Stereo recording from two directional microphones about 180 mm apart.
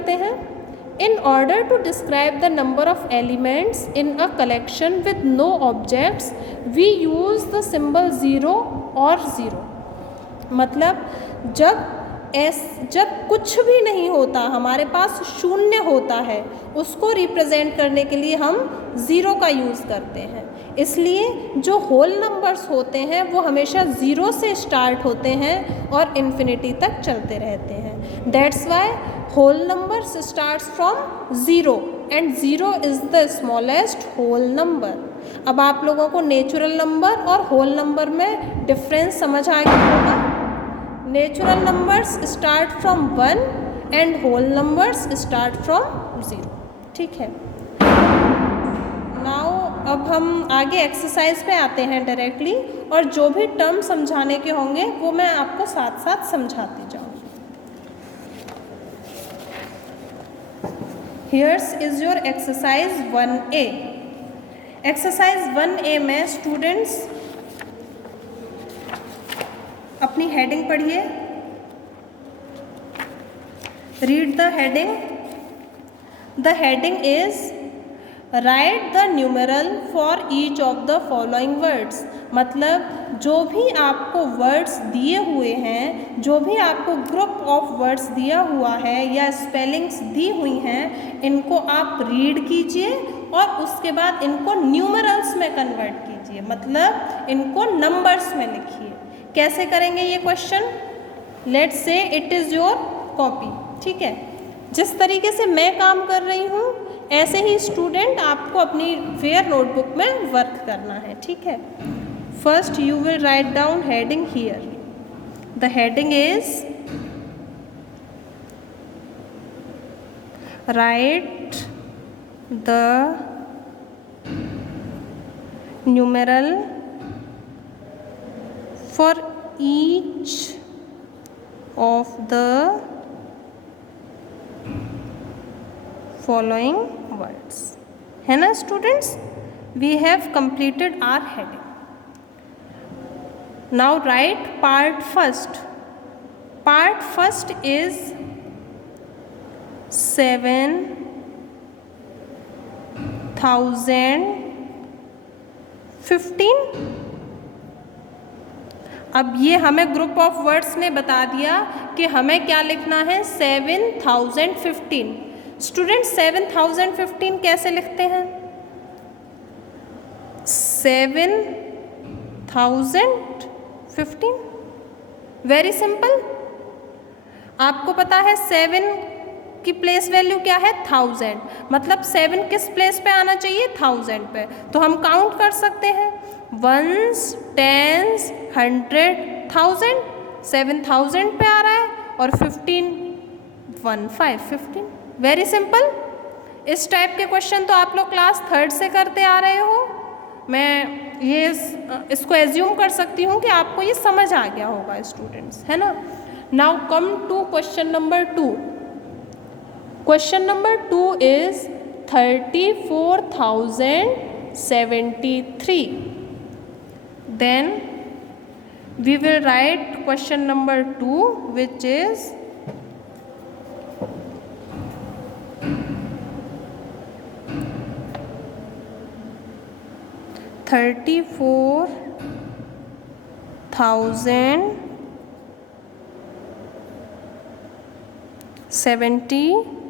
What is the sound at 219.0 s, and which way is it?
A woman's voice, 50° left (ahead or behind).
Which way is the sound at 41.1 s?
30° left (ahead or behind).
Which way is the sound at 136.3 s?
50° left (ahead or behind).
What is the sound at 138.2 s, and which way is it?
A woman's voice, 50° left (ahead or behind).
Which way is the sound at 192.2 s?
50° left (ahead or behind).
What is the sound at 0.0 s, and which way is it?
A woman's voice, 30° left (ahead or behind).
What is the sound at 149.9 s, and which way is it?
A woman's voice, 50° left (ahead or behind).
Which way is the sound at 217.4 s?
50° left (ahead or behind).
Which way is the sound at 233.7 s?
60° left (ahead or behind).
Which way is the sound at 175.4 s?
45° left (ahead or behind).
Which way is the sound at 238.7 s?
65° left (ahead or behind).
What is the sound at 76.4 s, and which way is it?
A woman's voice, 40° left (ahead or behind).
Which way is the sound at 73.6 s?
45° left (ahead or behind).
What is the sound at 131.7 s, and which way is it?
A woman's voice, 60° left (ahead or behind).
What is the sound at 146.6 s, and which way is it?
A woman's voice, 50° left (ahead or behind).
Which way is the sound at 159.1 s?
55° left (ahead or behind).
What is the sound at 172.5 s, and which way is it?
A woman's voice, 50° left (ahead or behind).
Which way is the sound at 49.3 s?
30° left (ahead or behind).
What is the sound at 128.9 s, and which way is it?
A woman's voice, 55° left (ahead or behind).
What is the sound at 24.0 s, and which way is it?
A woman's voice, 30° left (ahead or behind).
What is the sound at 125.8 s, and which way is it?
A woman's voice, 45° left (ahead or behind).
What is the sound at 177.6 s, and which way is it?
A woman's voice, 50° left (ahead or behind).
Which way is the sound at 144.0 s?
45° left (ahead or behind).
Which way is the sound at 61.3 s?
40° left (ahead or behind).